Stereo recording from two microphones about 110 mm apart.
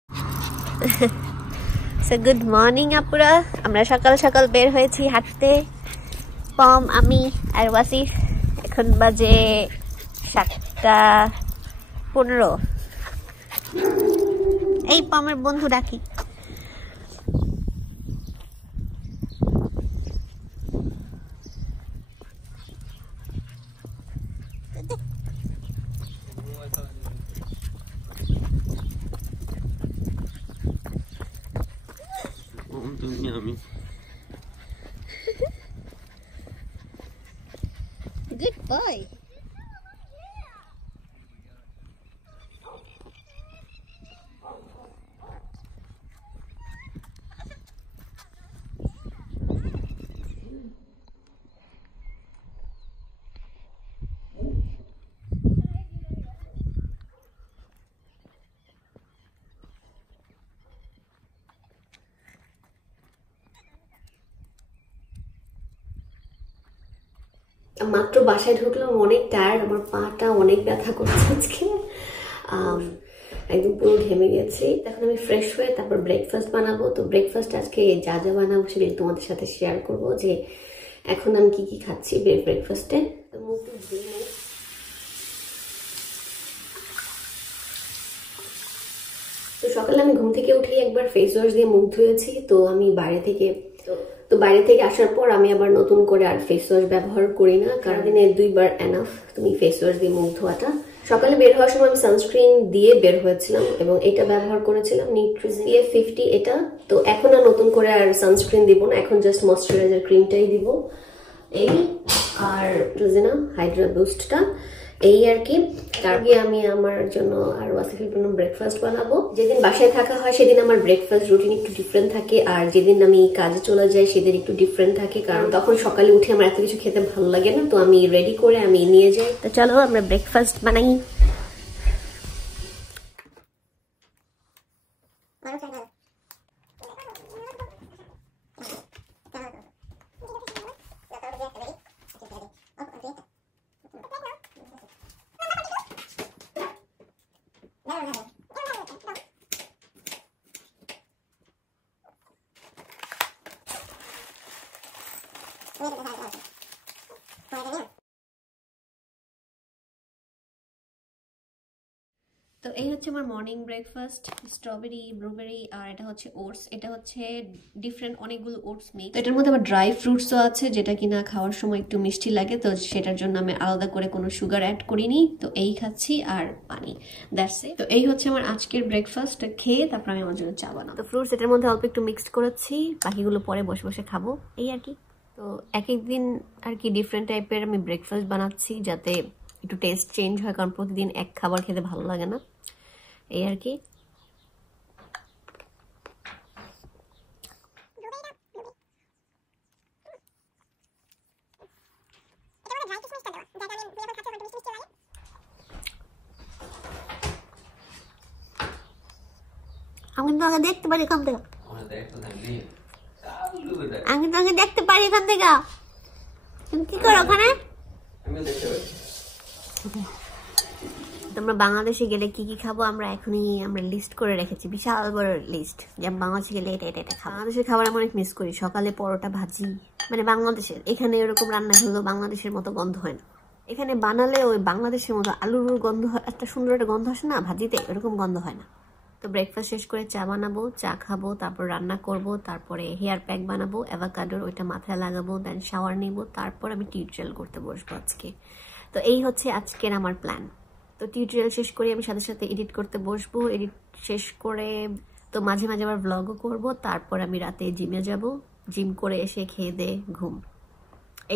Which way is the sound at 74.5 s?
20° left (ahead or behind).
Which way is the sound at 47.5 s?
Centre (ahead or behind).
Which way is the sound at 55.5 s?
10° right (ahead or behind).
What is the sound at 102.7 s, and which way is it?
Speech, 15° left (ahead or behind).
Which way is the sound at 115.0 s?
5° left (ahead or behind).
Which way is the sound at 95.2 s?
15° left (ahead or behind).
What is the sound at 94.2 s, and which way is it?
Speech, 15° left (ahead or behind).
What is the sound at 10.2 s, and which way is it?
Dog, 15° right (ahead or behind).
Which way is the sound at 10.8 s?
15° right (ahead or behind).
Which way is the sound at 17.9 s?
15° left (ahead or behind).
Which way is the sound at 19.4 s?
15° right (ahead or behind).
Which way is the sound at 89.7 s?
20° left (ahead or behind).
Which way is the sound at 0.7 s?
20° right (ahead or behind).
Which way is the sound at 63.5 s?
10° right (ahead or behind).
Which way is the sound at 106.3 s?
10° left (ahead or behind).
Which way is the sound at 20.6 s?
30° right (ahead or behind).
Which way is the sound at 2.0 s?
15° right (ahead or behind).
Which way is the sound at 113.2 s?
15° left (ahead or behind).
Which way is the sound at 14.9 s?
20° right (ahead or behind).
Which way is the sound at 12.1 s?
15° right (ahead or behind).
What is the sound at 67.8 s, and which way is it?
A woman's voice, 15° left (ahead or behind).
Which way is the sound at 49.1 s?
5° left (ahead or behind).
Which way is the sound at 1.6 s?
20° right (ahead or behind).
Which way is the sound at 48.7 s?
20° left (ahead or behind).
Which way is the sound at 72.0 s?
25° left (ahead or behind).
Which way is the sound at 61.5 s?
5° right (ahead or behind).